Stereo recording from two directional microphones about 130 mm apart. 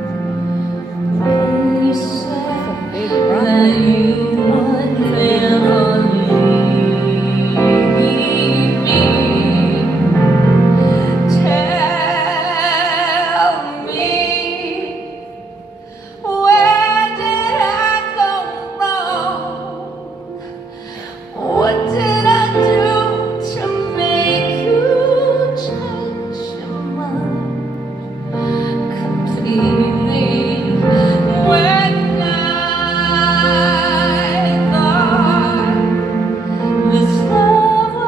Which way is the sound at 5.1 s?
25° left (ahead or behind).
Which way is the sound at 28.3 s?
30° left (ahead or behind).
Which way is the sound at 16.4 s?
20° left (ahead or behind).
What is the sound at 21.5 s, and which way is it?
Music, 30° left (ahead or behind).